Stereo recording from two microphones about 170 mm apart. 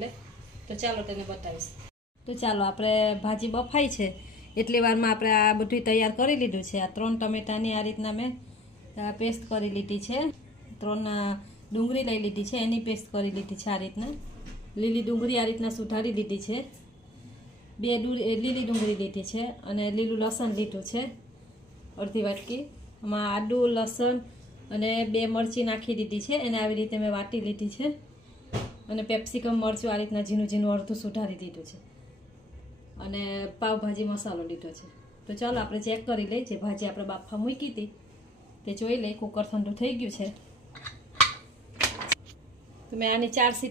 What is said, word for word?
તો ચાલો તને બતાવીશ. તો ચાલો આપણે ભાજી બફાઈ છે એટલી વારમાં આપણે આ બધું તૈયાર કરી લીધું છે. આ ત્રણ ટમેટાની આ રીતના મેં પેસ્ટ કરી લીધી છે. ત્રણ ડુંગળી લઈ લીધી છે, એની પેસ્ટ કરી લીધી છે. આ રીતના લીલી ડુંગળી આ રીતના સુધારી લીધી છે. બે લીલી ડુંગળી લીધી છે અને લીલું લસણ લીધું છે અડધી વાટકી. આમાં આદું લસણ અને બે મરચી નાખી દીધી છે, એને આવી રીતે મેં વાટી લીધી છે. અને પેપ્સિકમ મરચું આ રીતના ઝીણું ઝીણું અડધું સુધારી દીધું છે અને પાવભાજી મસાલો લીધો છે. તો ચાલો આપણે ચેક કરી લઈએ. જે ભાજી આપણે બાફા મૂકી હતી તે જોઈ લઈએ. કુકર ઠંડુ થઈ ગયું છે તો મેં આની ચાર સીટી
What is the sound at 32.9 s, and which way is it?
A woman's voice, 25° left (ahead or behind).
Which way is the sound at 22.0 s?
25° left (ahead or behind).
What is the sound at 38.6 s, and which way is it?
A woman's voice, 40° left (ahead or behind).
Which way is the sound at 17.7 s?
30° left (ahead or behind).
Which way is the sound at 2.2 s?
35° left (ahead or behind).